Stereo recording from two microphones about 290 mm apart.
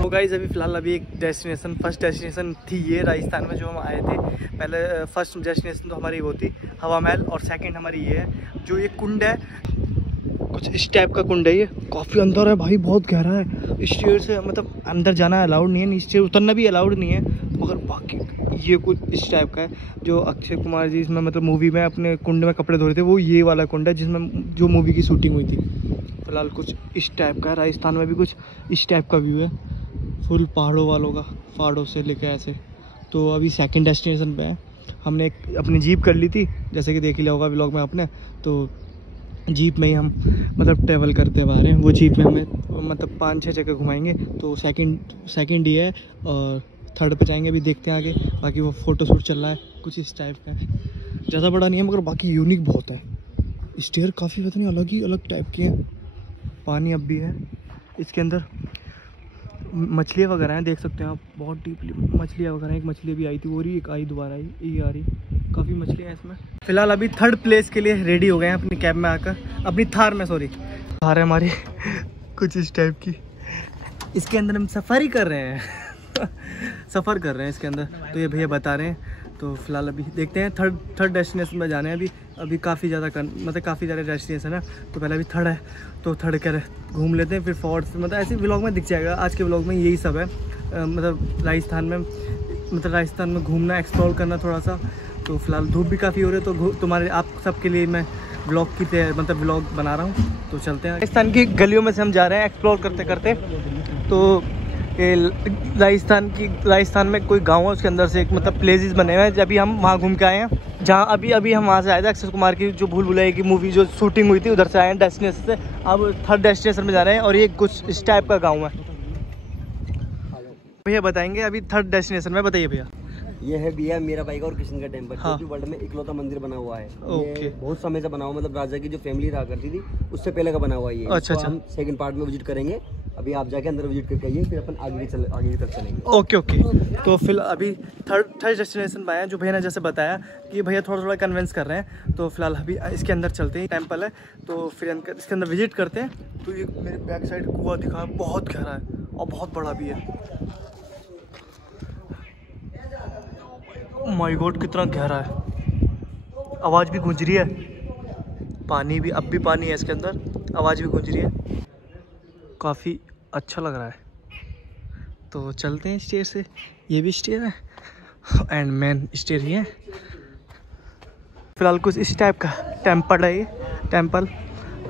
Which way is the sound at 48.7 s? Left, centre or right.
Centre.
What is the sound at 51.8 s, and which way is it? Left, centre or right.
Speech, centre.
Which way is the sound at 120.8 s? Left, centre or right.
Centre.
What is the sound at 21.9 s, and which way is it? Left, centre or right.
Speech, centre.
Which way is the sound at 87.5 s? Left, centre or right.
Centre.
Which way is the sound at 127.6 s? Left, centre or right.
Centre.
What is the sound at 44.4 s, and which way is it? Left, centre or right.
Speech, centre.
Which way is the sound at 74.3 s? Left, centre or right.
Centre.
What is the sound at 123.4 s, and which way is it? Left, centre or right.
Speech, centre.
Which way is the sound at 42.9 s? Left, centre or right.
Centre.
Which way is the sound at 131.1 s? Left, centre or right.
Centre.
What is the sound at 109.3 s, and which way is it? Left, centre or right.
Speech, centre.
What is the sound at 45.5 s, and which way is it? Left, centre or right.
Speech, centre.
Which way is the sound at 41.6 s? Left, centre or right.
Centre.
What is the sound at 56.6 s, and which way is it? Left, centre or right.
Speech, centre.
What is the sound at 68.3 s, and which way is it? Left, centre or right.
Speech, centre.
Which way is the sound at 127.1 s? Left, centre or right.
Right.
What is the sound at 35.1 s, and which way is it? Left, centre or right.
Speech, centre.